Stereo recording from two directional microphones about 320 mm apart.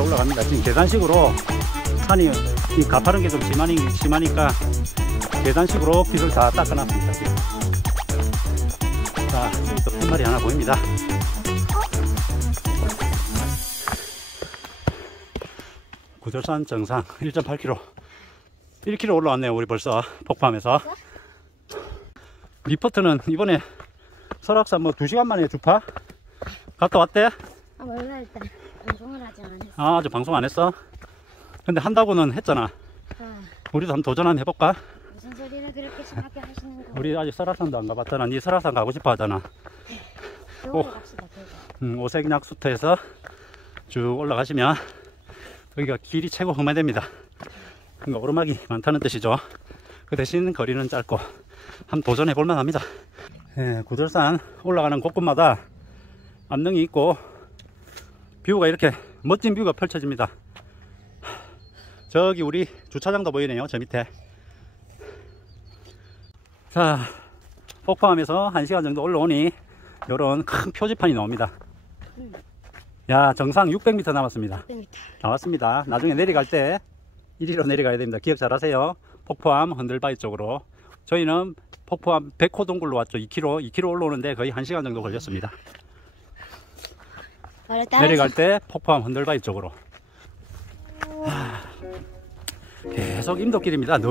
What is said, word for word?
올라갑니다. 지금 계단식으로 산이 이 가파른 게 좀 심하니, 심하니까 계단식으로 빛을 다 닦아놨습니다. 지금. 자, 여기 또 팻말이 하나 보입니다. 구절산 정상 일 점 팔 킬로미터, 일 킬로미터 올라왔네요. 우리 벌써 폭포하면서. 리포트는 이번에 설악산 뭐 두 시간 만에 주파 갔다 왔대? 아, 몰라. 일단 방송을 아직 안 했어. 아, 아직 방송 안 했어? 근데 한다고는 했잖아. 어. 우리도 한번 도전 한번 해볼까? 무슨 소리를 그렇게 심하게 하시는 거? 우리 아직 설악산도 안 가봤잖아. 니 설악산 가고 싶어 하잖아. 오, 갑시다, 음, 오색약수터에서 쭉 올라가시면 여기가 길이 최고 험해됩니다. 그러니까 오르막이 많다는 뜻이죠. 그 대신 거리는 짧고 한번 도전해 볼만 합니다. 예, 구절산 올라가는 곳곳마다 암릉이 있고 뷰가 이렇게 멋진 뷰가 펼쳐집니다. 저기 우리 주차장도 보이네요. 저 밑에. 자, 폭포함에서 한 시간 정도 올라오니 요런 큰 표지판이 나옵니다. 음. 야, 정상 육백 미터 남았습니다. 육백 미터. 나왔습니다. 나중에 내려갈 때 이리로 내려가야 됩니다. 기억 잘 하세요. 폭포함 흔들바위 쪽으로. 저희는 폭포함 백호 동굴로 왔죠. 이 킬로미터, 이 킬로미터 올라오는데 거의 한 시간 정도 걸렸습니다. 내려갈 때 폭포함 흔들바위 쪽으로. 하, 계속 임도길입니다.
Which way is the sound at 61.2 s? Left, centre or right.
Centre.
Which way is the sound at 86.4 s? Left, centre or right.
Left.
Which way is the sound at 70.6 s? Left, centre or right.
Centre.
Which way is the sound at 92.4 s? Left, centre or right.
Centre.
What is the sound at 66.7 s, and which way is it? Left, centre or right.
Speech, centre.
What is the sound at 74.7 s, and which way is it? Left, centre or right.
Speech, left.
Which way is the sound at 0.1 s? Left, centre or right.
Centre.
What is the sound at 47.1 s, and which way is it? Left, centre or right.
Speech, centre.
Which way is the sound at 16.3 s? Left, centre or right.
Centre.